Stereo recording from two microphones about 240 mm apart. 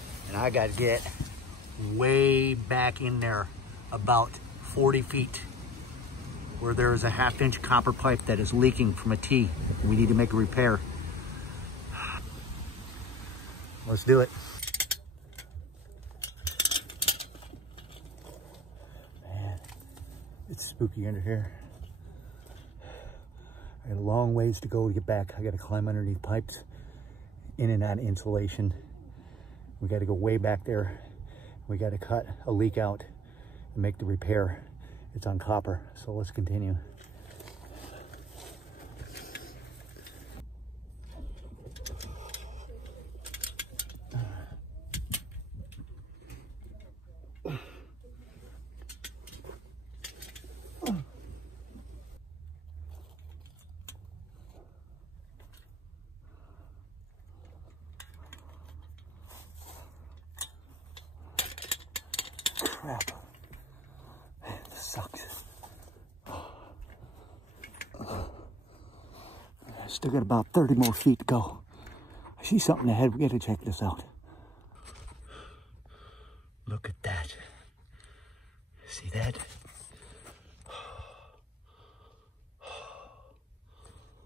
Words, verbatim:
And I got to get way back in there about forty feet where there's a half inch copper pipe that is leaking from a T. We need to make a repair. Let's do it. Man, it's spooky under here. I got a long ways to go to get back. I got to climb underneath pipes, in and out of insulation. We got to go way back there. We got to cut a leak out and make the repair. It's on copper, so let's continue. Crap. Man, this sucks. I still got about thirty more feet to go. I see something ahead. We got to check this out. Look at that. See that?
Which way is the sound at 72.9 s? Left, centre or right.
Centre.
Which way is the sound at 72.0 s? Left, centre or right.
Centre.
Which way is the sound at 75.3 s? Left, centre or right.
Centre.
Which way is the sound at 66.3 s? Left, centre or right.
Centre.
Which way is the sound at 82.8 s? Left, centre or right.
Centre.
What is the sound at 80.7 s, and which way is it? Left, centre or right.
Gasp, centre.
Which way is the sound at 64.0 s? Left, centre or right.
Centre.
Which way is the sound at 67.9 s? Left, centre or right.
Left.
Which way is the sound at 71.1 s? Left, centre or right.
Centre.